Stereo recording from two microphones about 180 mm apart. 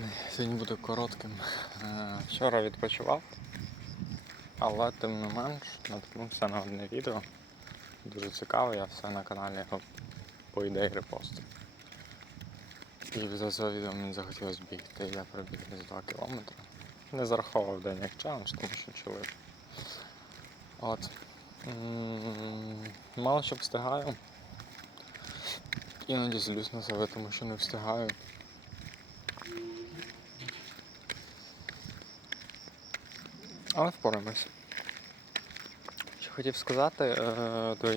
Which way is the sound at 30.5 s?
55° right (ahead or behind).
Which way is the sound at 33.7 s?
15° left (ahead or behind).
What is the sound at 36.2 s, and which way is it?
Speech, 15° left (ahead or behind).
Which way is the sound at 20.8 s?
20° left (ahead or behind).